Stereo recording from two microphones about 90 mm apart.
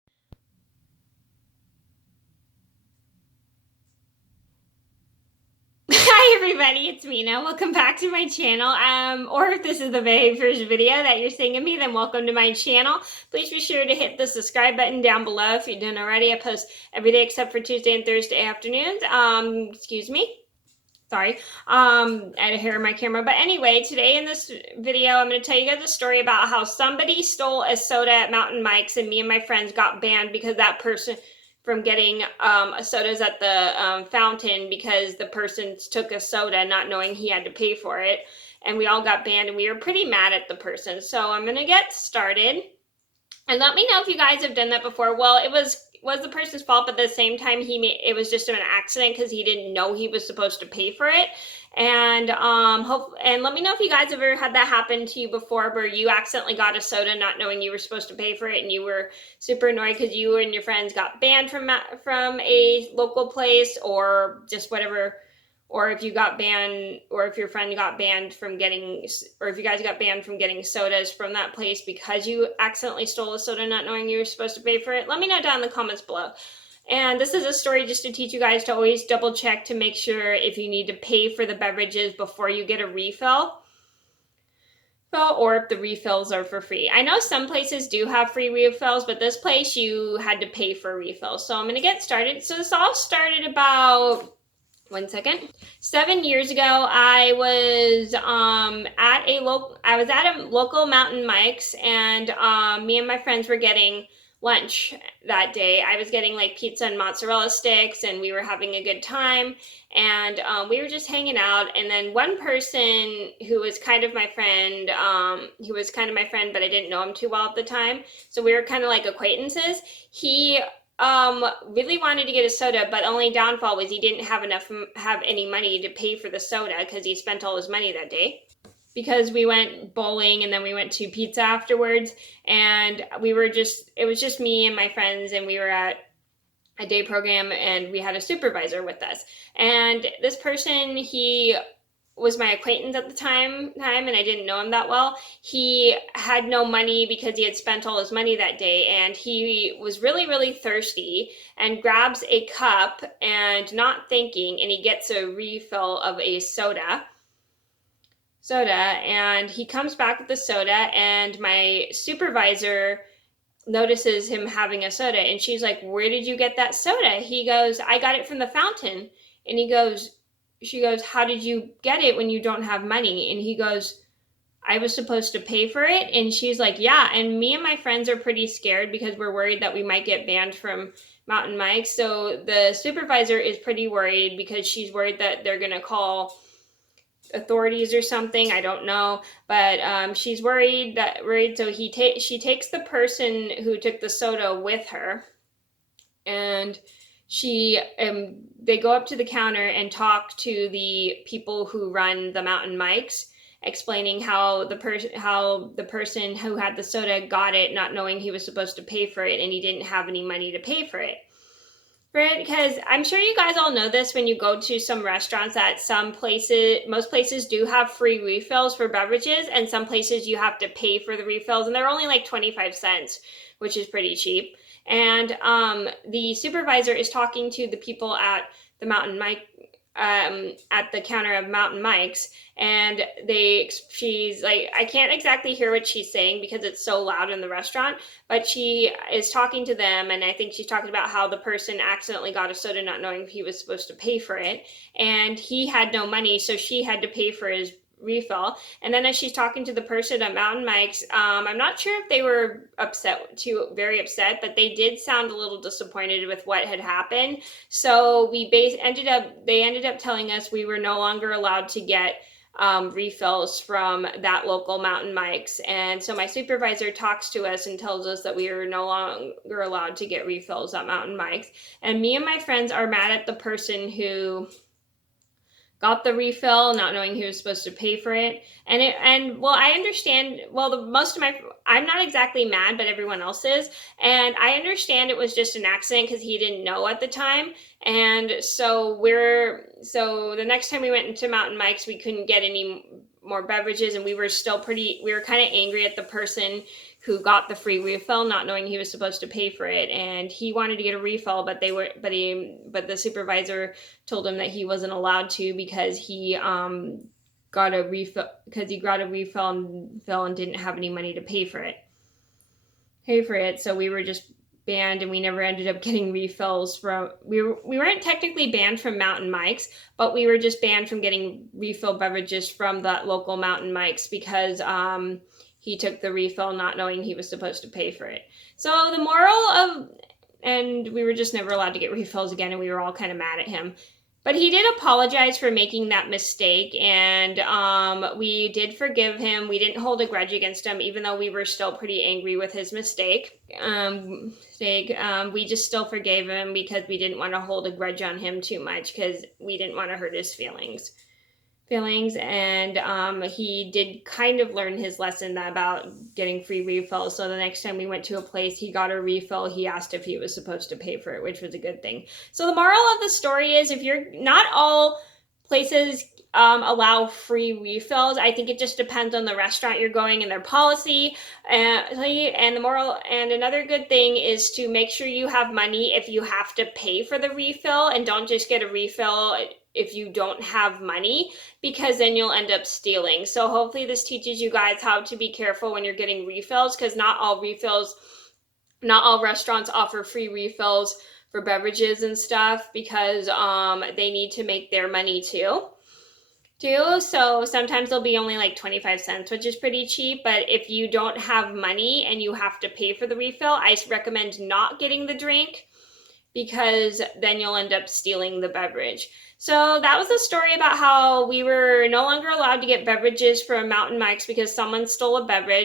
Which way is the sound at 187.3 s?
15° right (ahead or behind).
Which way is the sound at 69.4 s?
15° right (ahead or behind).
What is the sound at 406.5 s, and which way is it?
A woman's voice, 15° right (ahead or behind).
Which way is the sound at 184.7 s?
10° right (ahead or behind).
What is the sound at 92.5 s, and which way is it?
A woman's voice, 15° right (ahead or behind).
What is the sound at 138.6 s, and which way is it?
A woman's voice, 20° right (ahead or behind).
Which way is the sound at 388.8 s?
10° right (ahead or behind).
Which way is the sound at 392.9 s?
15° right (ahead or behind).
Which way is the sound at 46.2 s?
15° right (ahead or behind).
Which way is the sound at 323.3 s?
15° right (ahead or behind).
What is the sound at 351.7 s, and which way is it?
Speech, 15° right (ahead or behind).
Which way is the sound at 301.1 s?
10° right (ahead or behind).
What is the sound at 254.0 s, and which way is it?
Speech, 15° right (ahead or behind).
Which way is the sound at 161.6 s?
15° right (ahead or behind).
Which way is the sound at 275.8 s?
15° right (ahead or behind).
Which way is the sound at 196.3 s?
15° right (ahead or behind).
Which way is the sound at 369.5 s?
15° right (ahead or behind).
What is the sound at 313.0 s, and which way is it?
A woman's voice, 15° right (ahead or behind).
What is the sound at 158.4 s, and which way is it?
A woman's voice, 15° right (ahead or behind).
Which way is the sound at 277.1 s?
10° right (ahead or behind).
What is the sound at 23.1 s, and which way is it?
Speech, 15° right (ahead or behind).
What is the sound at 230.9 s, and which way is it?
Speech, 15° right (ahead or behind).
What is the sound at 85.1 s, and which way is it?
A woman's voice, 10° right (ahead or behind).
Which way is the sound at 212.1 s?
15° right (ahead or behind).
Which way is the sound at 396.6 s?
15° right (ahead or behind).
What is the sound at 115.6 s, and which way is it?
A woman's voice, 10° right (ahead or behind).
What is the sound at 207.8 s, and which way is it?
A woman's voice, 10° right (ahead or behind).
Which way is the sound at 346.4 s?
15° right (ahead or behind).